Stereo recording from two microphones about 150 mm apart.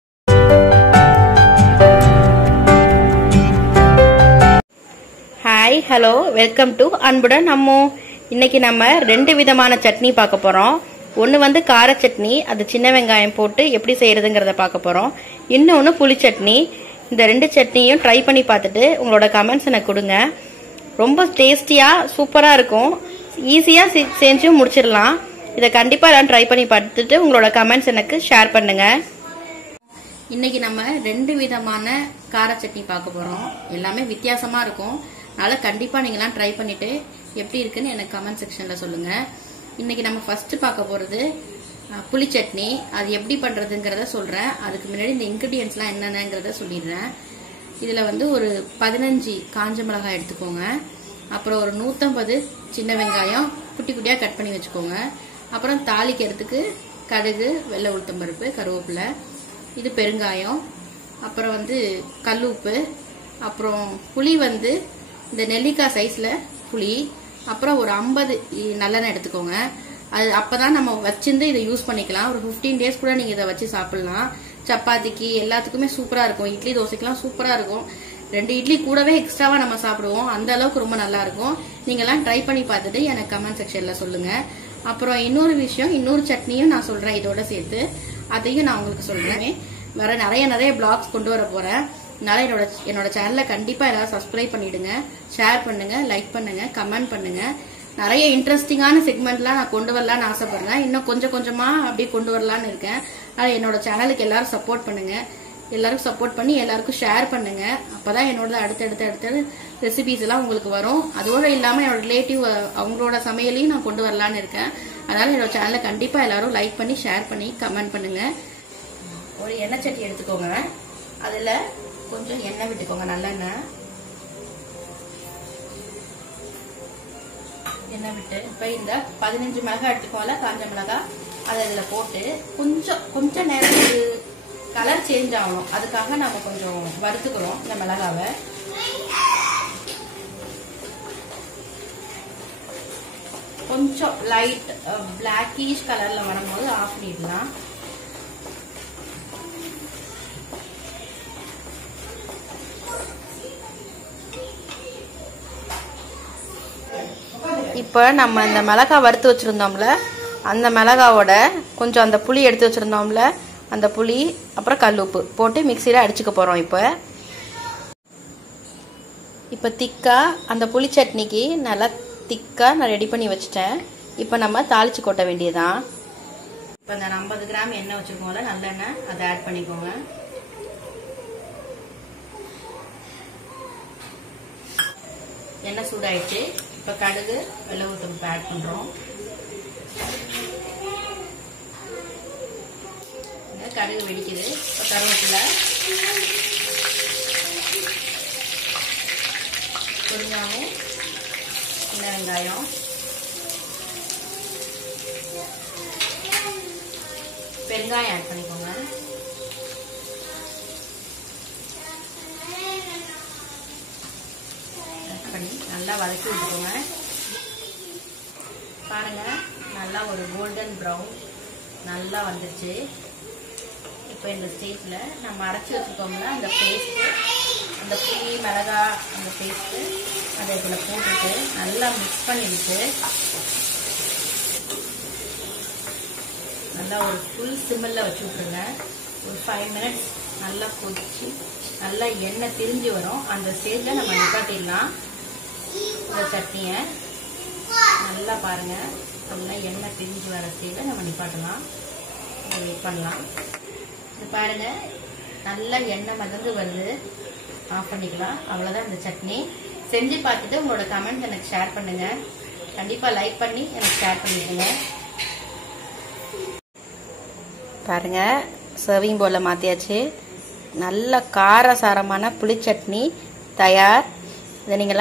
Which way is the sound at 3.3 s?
Centre (ahead or behind).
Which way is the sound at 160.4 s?
Centre (ahead or behind).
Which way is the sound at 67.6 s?
75° right (ahead or behind).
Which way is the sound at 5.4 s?
10° left (ahead or behind).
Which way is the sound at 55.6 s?
85° right.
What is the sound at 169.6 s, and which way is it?
A woman's voice, centre (ahead or behind).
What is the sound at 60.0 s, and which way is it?
A woman's voice, 80° right.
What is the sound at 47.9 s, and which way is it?
A woman's voice, 75° right (ahead or behind).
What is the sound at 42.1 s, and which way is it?
A woman's voice, 75° right (ahead or behind).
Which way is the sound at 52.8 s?
75° right (ahead or behind).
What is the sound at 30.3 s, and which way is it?
A woman's voice, 80° right.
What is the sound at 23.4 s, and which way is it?
Speech, 10° left (ahead or behind).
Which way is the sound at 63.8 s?
75° right (ahead or behind).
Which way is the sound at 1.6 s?
Centre (ahead or behind).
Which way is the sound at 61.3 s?
85° right.